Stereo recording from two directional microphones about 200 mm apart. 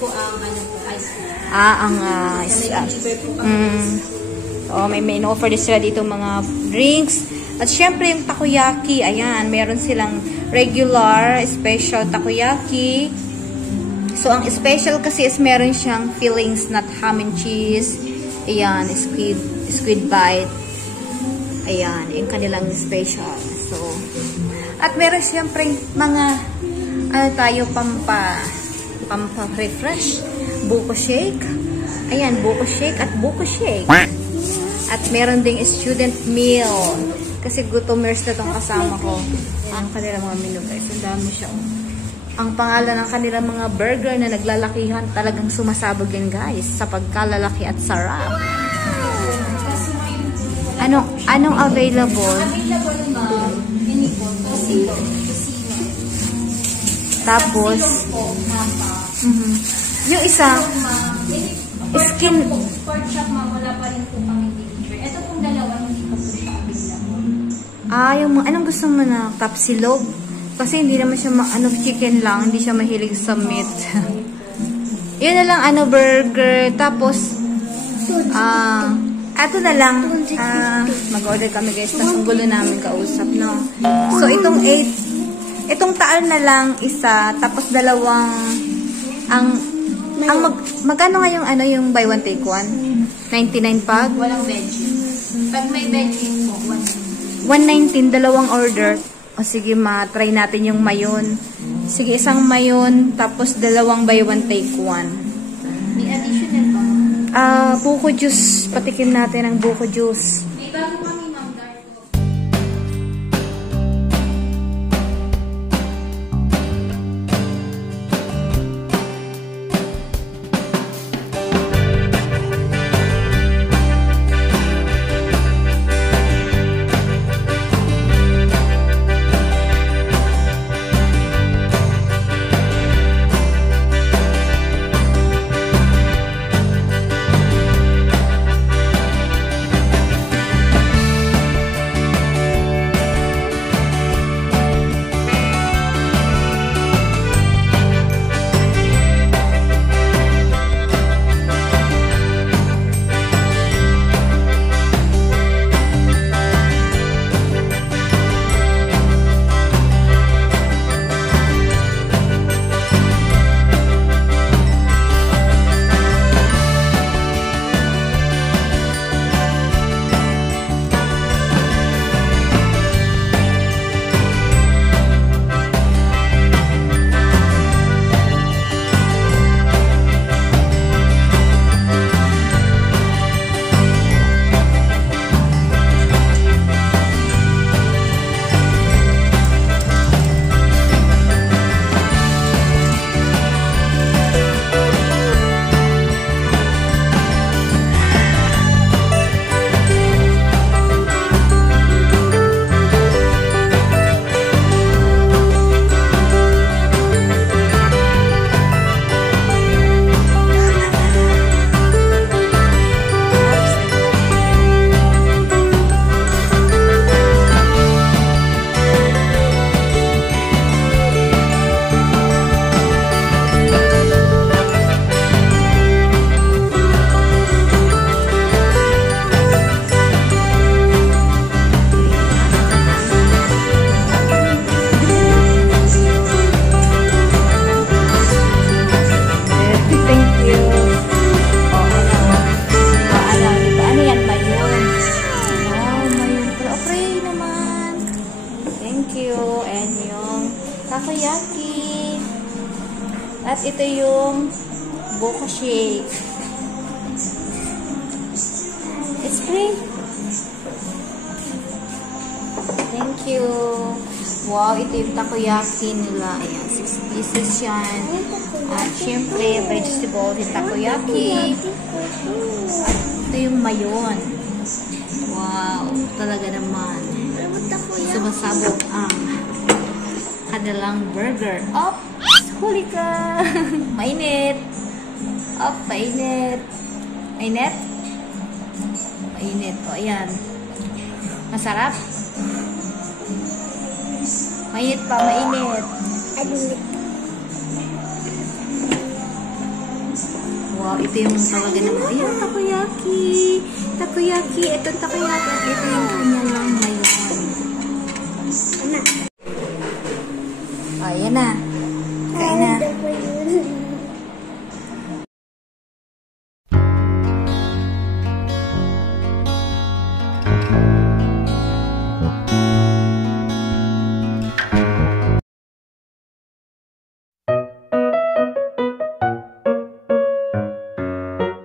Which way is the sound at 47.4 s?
5° right (ahead or behind).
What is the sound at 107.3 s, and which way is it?
A woman's voice, 5° right (ahead or behind).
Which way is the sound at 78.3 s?
Centre (ahead or behind).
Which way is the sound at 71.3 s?
10° right (ahead or behind).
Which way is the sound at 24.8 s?
10° right (ahead or behind).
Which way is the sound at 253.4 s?
Centre (ahead or behind).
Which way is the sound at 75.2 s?
Centre (ahead or behind).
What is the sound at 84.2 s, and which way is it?
A woman's voice, 15° right (ahead or behind).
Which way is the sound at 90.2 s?
15° right (ahead or behind).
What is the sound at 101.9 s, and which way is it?
A woman's voice, 20° right (ahead or behind).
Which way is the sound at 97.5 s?
5° right (ahead or behind).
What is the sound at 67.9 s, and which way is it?
A woman's voice, 10° right (ahead or behind).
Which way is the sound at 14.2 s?
5° right (ahead or behind).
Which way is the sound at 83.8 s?
Centre (ahead or behind).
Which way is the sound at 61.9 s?
10° right (ahead or behind).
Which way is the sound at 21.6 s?
10° right (ahead or behind).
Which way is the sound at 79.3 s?
10° right (ahead or behind).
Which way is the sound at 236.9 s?
Centre (ahead or behind).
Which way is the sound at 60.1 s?
10° right (ahead or behind).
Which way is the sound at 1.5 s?
10° right (ahead or behind).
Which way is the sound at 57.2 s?
10° right (ahead or behind).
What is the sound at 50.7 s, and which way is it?
Speech, centre (ahead or behind).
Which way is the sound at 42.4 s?
15° right (ahead or behind).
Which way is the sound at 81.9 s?
20° right (ahead or behind).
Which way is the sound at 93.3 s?
Centre (ahead or behind).